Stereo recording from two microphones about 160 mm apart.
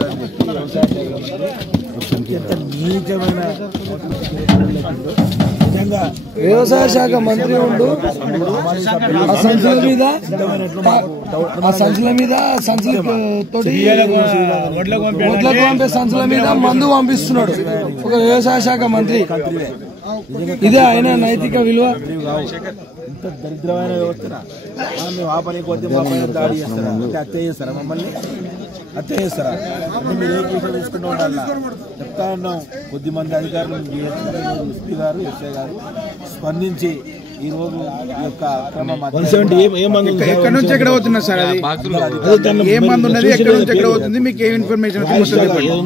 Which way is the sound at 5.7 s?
25° right (ahead or behind).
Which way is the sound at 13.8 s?
75° right (ahead or behind).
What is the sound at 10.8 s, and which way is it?
Speech, 90° right.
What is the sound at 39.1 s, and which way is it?
A man's voice, 45° left (ahead or behind).